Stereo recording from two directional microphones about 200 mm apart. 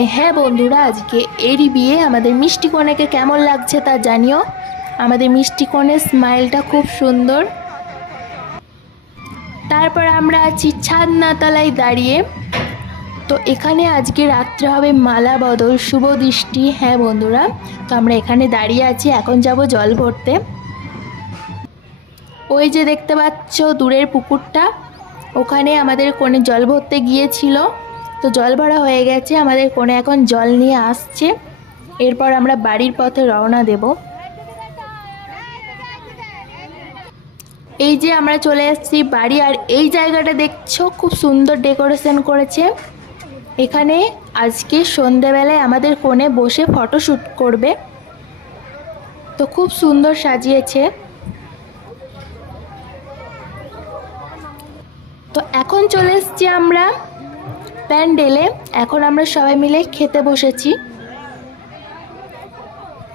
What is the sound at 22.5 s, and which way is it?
A woman's voice, 50° left (ahead or behind).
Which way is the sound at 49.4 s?
50° left (ahead or behind).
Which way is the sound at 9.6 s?
55° left (ahead or behind).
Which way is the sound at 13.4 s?
55° left (ahead or behind).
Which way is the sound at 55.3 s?
60° left (ahead or behind).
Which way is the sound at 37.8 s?
50° left (ahead or behind).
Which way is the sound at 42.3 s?
55° left (ahead or behind).